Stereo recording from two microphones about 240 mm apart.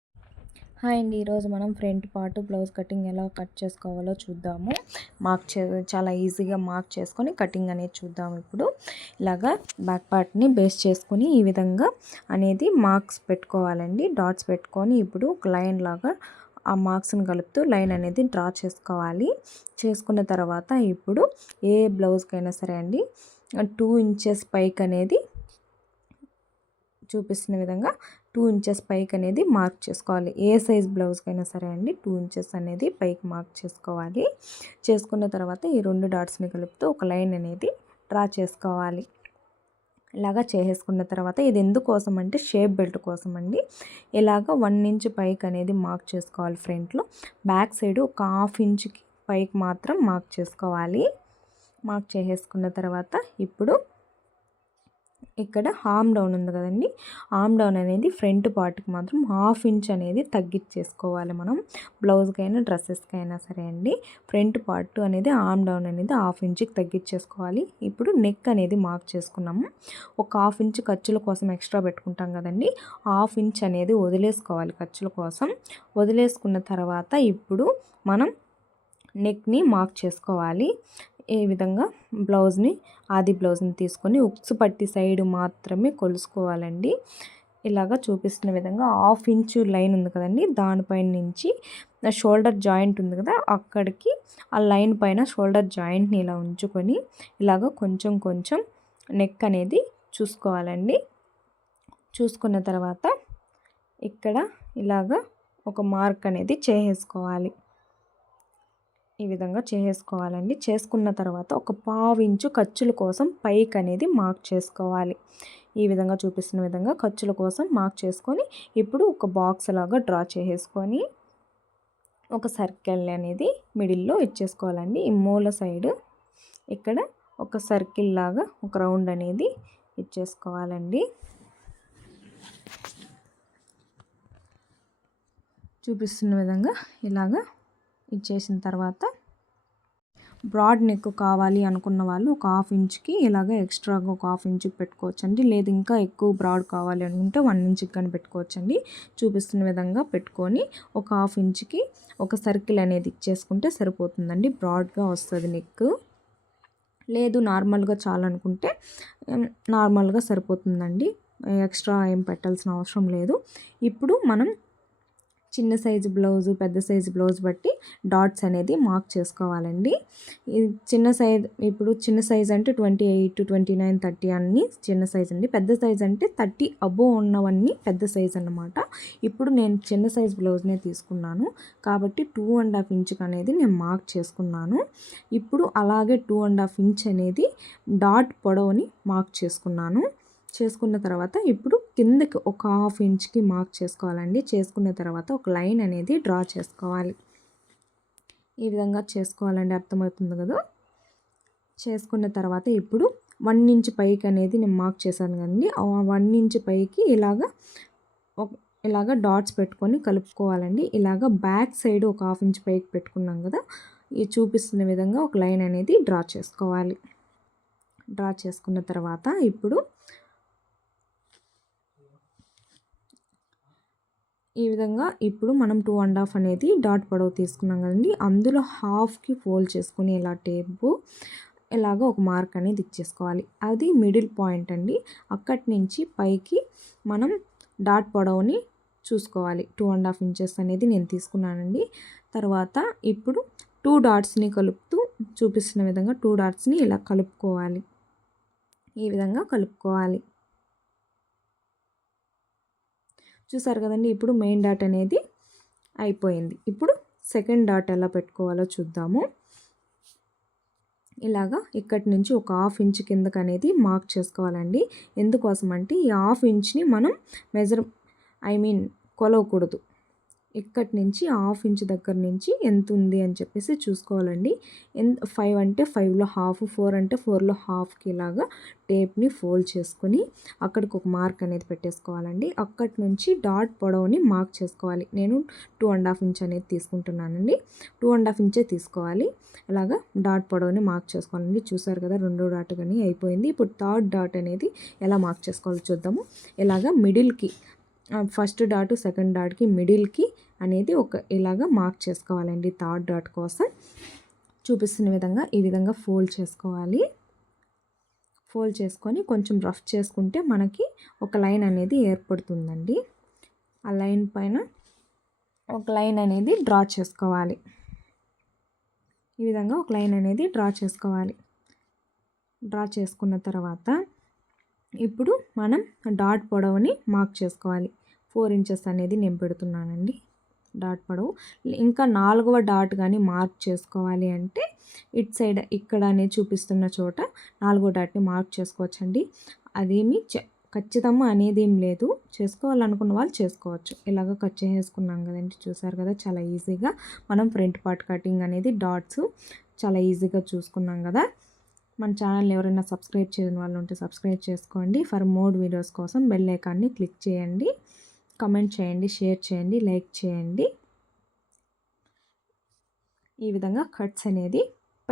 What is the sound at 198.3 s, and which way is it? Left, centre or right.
Speech, centre.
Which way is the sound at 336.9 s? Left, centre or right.
Centre.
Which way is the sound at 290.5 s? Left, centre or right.
Centre.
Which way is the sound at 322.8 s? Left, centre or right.
Centre.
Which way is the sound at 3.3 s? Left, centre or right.
Centre.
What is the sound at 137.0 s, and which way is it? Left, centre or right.
Speech, centre.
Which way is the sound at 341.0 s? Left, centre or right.
Centre.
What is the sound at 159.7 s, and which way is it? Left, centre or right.
Speech, centre.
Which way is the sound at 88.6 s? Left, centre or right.
Left.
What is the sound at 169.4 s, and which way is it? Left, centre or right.
A woman's voice, centre.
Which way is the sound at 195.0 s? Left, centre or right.
Centre.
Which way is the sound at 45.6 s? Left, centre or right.
Centre.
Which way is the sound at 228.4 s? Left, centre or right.
Centre.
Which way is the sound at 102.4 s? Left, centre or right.
Centre.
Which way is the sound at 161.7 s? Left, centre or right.
Centre.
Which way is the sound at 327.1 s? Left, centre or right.
Centre.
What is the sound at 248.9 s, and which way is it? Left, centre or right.
Speech, centre.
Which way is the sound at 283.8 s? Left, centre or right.
Centre.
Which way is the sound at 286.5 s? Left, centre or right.
Centre.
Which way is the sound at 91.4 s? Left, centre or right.
Centre.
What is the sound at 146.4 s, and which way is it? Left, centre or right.
Speech, centre.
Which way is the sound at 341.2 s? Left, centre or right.
Centre.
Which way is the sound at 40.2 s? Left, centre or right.
Centre.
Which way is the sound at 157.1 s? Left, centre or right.
Centre.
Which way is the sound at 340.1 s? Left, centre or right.
Centre.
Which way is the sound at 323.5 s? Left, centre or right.
Centre.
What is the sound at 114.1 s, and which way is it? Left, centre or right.
A woman's voice, centre.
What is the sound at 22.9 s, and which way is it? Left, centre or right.
Speech, centre.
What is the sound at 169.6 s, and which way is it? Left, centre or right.
Speech, centre.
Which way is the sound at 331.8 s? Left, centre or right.
Centre.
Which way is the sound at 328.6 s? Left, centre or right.
Centre.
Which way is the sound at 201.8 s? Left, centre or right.
Centre.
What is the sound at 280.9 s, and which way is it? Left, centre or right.
Speech, centre.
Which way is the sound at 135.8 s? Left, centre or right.
Centre.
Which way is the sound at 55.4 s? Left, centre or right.
Centre.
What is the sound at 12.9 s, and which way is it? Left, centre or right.
A woman's voice, centre.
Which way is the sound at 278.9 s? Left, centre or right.
Centre.